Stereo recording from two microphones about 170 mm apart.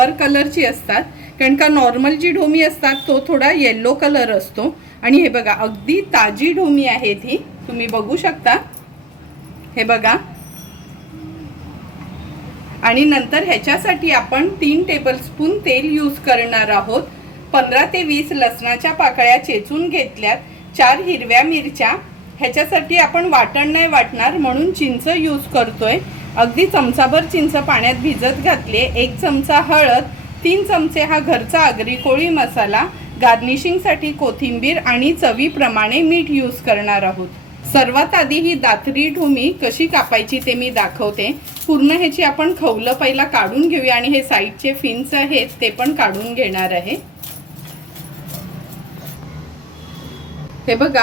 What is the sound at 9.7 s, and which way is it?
A woman's voice, 55° right (ahead or behind).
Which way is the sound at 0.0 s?
55° right (ahead or behind).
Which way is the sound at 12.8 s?
55° right (ahead or behind).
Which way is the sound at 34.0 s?
55° right (ahead or behind).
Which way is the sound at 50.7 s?
70° right (ahead or behind).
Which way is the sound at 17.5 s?
60° right (ahead or behind).